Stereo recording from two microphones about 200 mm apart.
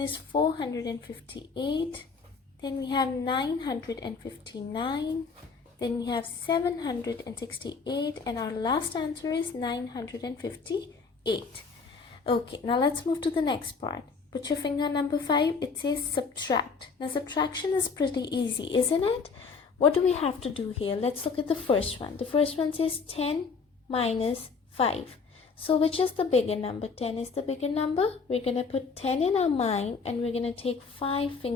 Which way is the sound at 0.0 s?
25° left (ahead or behind).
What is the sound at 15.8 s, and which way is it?
A woman's voice, 20° left (ahead or behind).